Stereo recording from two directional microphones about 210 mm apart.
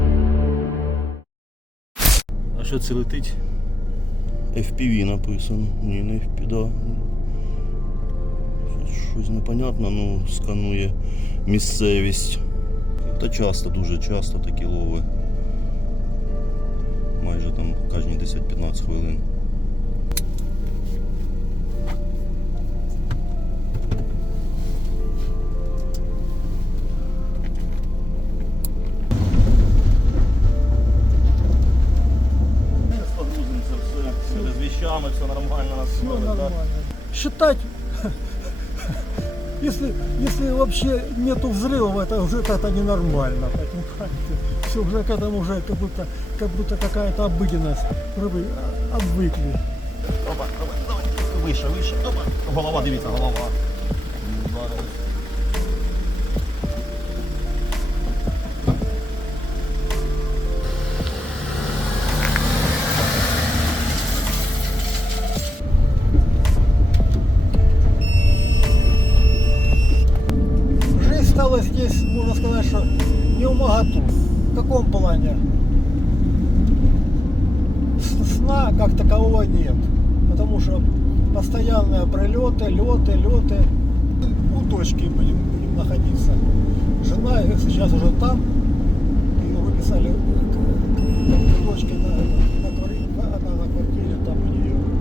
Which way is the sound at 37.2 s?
10° left (ahead or behind).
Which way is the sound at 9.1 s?
40° left (ahead or behind).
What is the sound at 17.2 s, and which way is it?
Speech, 60° left (ahead or behind).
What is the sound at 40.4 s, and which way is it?
Speech, 10° left (ahead or behind).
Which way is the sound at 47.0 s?
10° left (ahead or behind).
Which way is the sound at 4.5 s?
35° left (ahead or behind).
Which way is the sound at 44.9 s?
10° left (ahead or behind).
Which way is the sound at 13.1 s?
60° left (ahead or behind).